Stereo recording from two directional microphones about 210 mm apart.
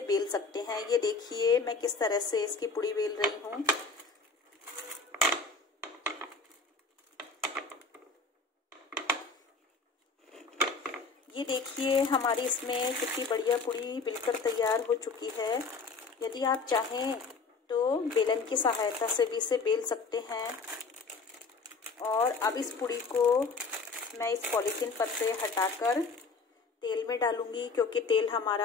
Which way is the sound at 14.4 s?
15° left (ahead or behind).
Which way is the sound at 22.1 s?
20° left (ahead or behind).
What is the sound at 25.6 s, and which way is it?
Speech, 15° left (ahead or behind).